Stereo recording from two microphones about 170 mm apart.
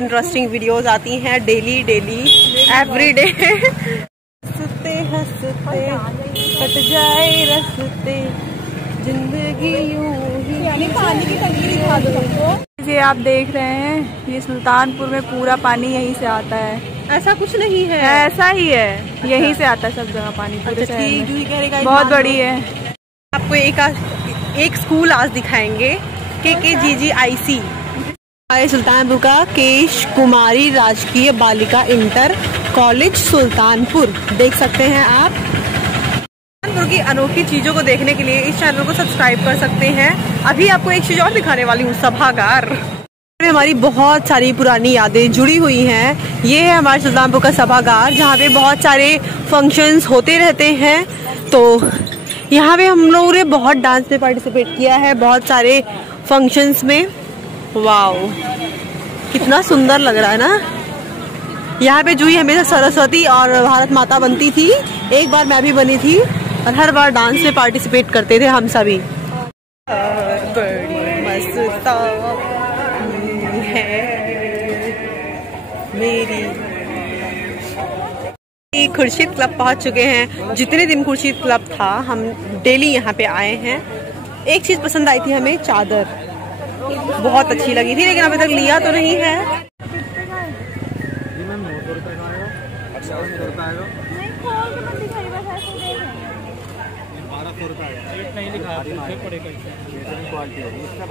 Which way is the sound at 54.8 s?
30° right (ahead or behind).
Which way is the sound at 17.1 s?
55° right (ahead or behind).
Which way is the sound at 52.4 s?
5° left (ahead or behind).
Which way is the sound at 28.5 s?
40° right (ahead or behind).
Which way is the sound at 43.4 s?
10° right (ahead or behind).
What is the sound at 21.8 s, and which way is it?
Speech, 10° left (ahead or behind).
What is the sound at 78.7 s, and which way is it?
Speech, 5° left (ahead or behind).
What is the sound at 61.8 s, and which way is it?
Speech, 5° right (ahead or behind).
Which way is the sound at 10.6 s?
30° left (ahead or behind).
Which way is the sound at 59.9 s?
10° left (ahead or behind).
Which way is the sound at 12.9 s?
10° left (ahead or behind).